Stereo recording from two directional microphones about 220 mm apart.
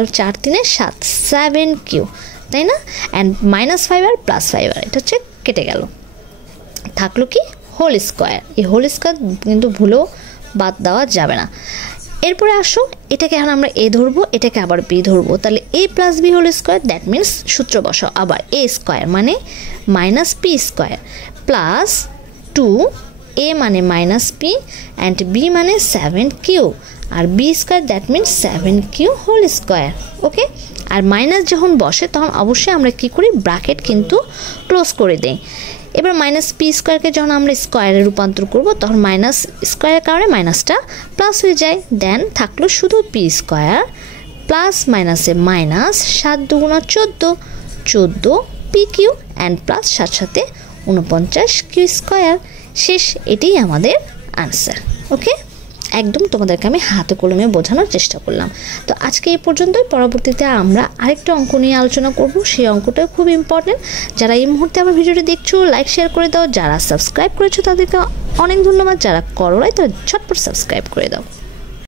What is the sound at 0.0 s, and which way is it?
A woman's voice, 40° right (ahead or behind).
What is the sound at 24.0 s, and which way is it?
A woman's voice, 40° right (ahead or behind).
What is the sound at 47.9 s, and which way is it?
A woman's voice, 40° right (ahead or behind).